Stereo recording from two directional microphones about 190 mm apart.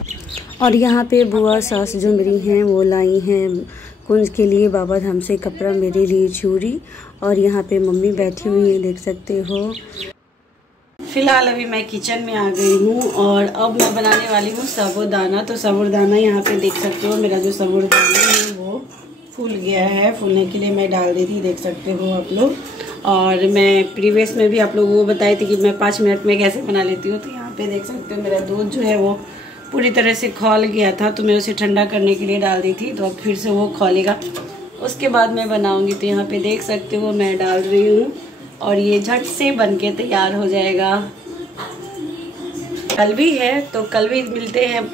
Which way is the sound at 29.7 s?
5° right (ahead or behind).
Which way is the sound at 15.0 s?
Centre (ahead or behind).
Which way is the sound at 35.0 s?
5° left (ahead or behind).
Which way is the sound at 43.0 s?
Centre (ahead or behind).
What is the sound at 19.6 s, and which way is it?
A woman's voice, 25° right (ahead or behind).